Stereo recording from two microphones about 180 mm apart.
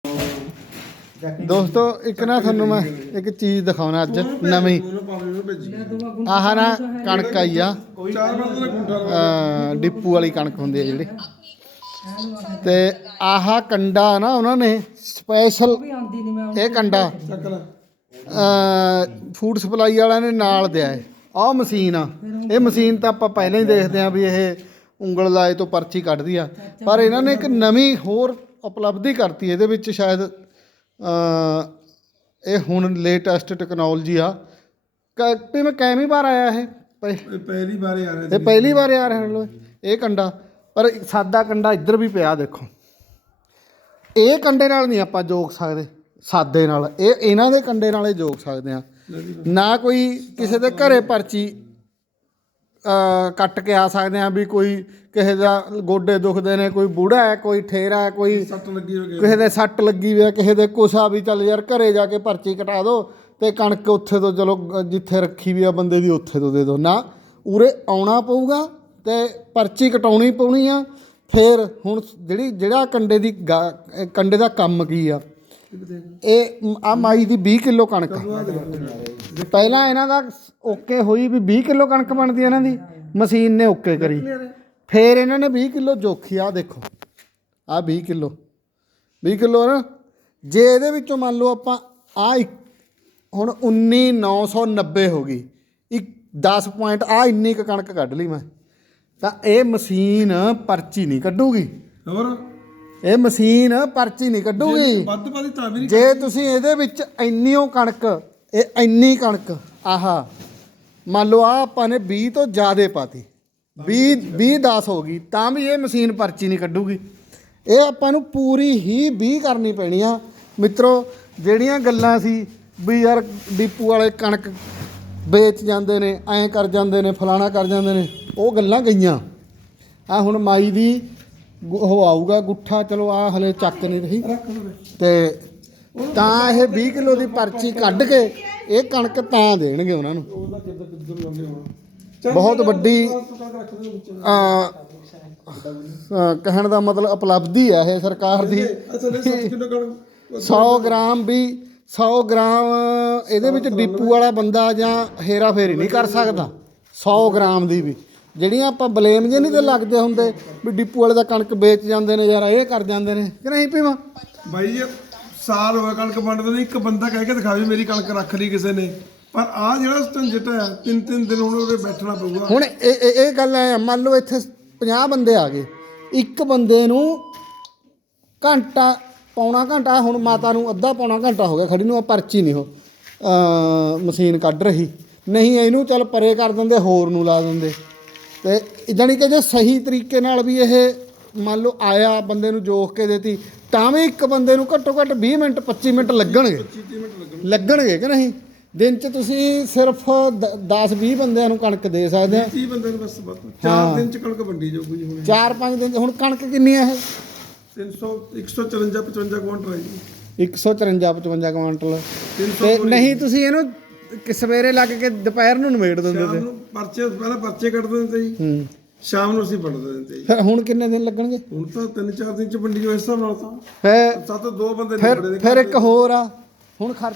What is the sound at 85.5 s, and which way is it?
Speech, 5° right (ahead or behind).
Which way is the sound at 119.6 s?
25° right (ahead or behind).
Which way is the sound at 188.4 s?
20° right (ahead or behind).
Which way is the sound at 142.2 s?
20° right (ahead or behind).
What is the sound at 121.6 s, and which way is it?
A man's voice, centre (ahead or behind).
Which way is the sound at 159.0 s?
30° right (ahead or behind).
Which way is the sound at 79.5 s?
25° right (ahead or behind).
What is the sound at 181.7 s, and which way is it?
A man's voice, 30° right (ahead or behind).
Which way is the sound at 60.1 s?
25° right (ahead or behind).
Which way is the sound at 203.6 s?
35° right (ahead or behind).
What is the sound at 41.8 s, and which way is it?
Speech, 20° right (ahead or behind).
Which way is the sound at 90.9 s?
30° right (ahead or behind).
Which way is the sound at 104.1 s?
25° right (ahead or behind).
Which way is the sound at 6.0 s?
10° right (ahead or behind).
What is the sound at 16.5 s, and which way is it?
Speech, 15° right (ahead or behind).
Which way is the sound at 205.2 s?
35° right (ahead or behind).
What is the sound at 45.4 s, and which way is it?
Speech, 20° right (ahead or behind).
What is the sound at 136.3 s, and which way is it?
A man's voice, 20° right (ahead or behind).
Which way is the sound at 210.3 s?
40° right (ahead or behind).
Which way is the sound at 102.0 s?
30° right (ahead or behind).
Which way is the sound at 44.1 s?
25° right (ahead or behind).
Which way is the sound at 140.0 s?
50° right (ahead or behind).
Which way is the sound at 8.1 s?
25° right (ahead or behind).